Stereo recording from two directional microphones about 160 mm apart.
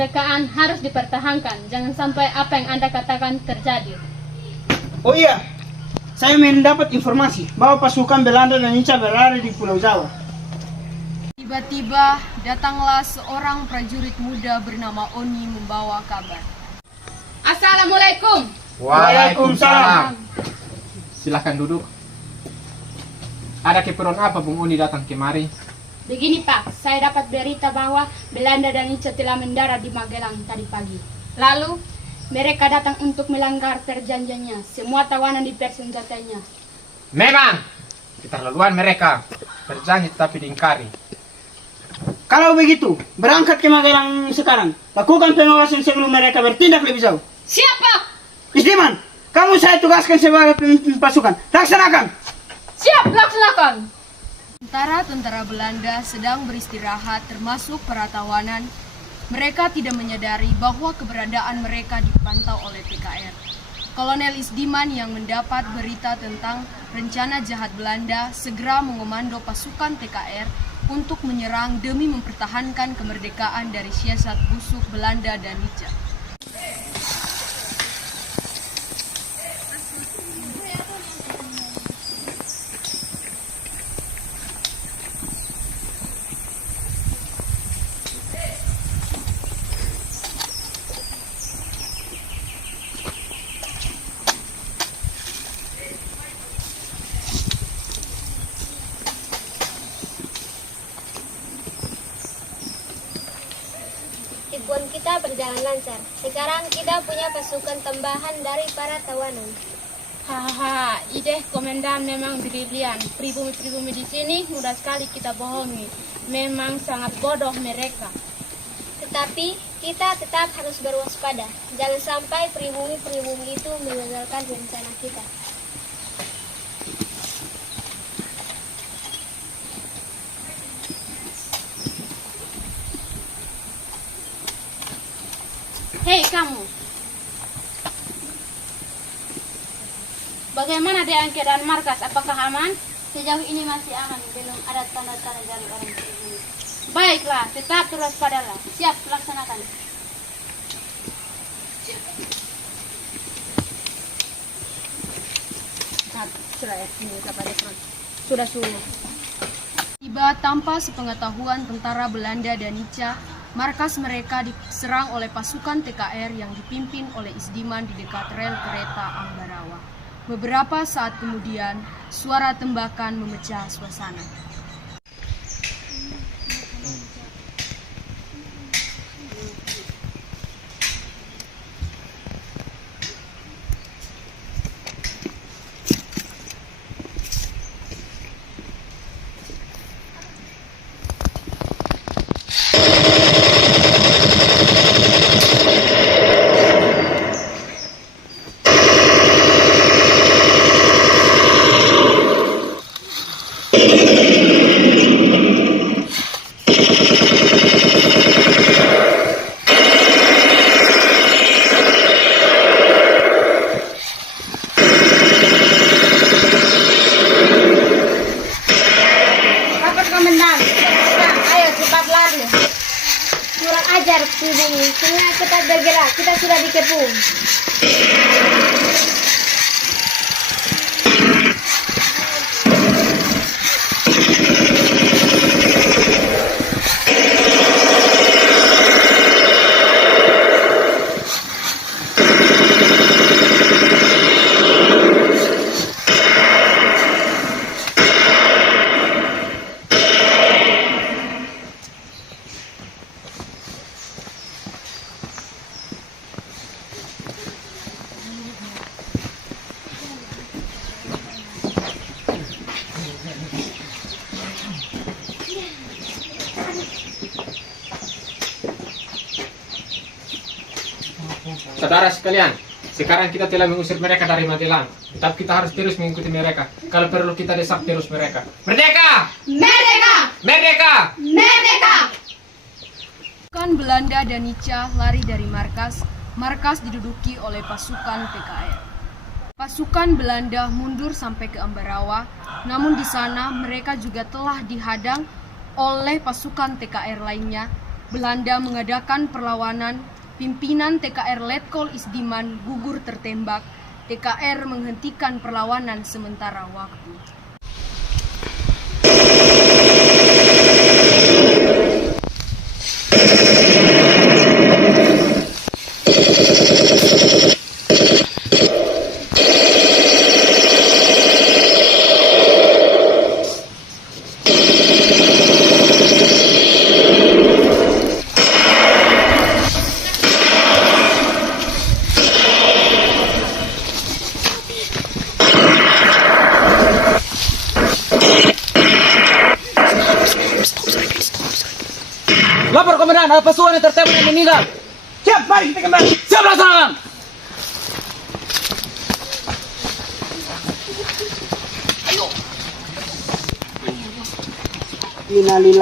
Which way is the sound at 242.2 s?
20° right (ahead or behind).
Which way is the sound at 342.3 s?
15° right (ahead or behind).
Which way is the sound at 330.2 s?
10° right (ahead or behind).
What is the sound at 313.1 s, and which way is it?
Machine gun, 15° right (ahead or behind).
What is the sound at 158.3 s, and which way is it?
Speech, 20° left (ahead or behind).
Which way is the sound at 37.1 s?
15° right (ahead or behind).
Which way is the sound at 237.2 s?
30° right (ahead or behind).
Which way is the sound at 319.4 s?
25° right (ahead or behind).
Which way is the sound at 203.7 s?
45° right (ahead or behind).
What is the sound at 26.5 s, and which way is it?
Speech, 45° right (ahead or behind).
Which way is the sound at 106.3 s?
Centre (ahead or behind).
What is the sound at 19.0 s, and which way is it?
A man's voice, 15° right (ahead or behind).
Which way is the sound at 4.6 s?
25° right (ahead or behind).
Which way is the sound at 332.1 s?
20° right (ahead or behind).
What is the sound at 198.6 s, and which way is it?
Machine gun, 25° right (ahead or behind).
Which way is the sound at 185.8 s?
45° right (ahead or behind).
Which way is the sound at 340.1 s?
30° right (ahead or behind).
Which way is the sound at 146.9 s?
5° left (ahead or behind).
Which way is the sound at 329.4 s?
Centre (ahead or behind).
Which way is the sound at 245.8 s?
25° right (ahead or behind).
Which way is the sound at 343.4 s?
20° right (ahead or behind).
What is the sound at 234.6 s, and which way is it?
Vehicle, 25° right (ahead or behind).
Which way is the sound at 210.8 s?
15° right (ahead or behind).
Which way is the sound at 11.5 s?
5° right (ahead or behind).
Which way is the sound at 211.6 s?
15° right (ahead or behind).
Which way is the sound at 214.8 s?
25° right (ahead or behind).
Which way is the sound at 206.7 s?
40° right (ahead or behind).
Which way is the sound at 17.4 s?
90° right.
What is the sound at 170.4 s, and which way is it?
A woman's voice, 5° right (ahead or behind).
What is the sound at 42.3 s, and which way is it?
Speech, 5° right (ahead or behind).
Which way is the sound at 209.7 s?
35° right (ahead or behind).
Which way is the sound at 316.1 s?
30° right (ahead or behind).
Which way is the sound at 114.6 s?
10° right (ahead or behind).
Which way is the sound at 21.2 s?
10° right (ahead or behind).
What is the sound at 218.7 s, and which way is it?
Music, 30° right (ahead or behind).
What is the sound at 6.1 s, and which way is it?
A woman's voice, 30° right (ahead or behind).